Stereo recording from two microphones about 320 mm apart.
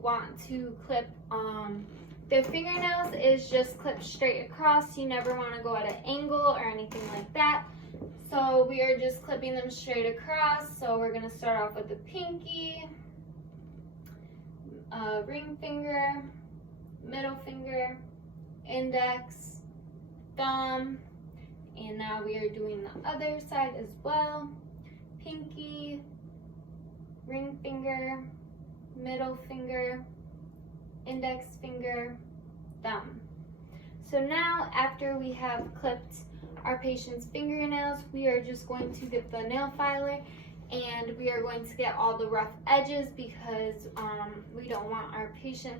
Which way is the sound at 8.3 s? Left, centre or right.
Centre.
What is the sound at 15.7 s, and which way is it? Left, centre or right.
A woman's voice, centre.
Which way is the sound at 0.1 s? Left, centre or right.
Centre.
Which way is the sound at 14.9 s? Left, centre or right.
Centre.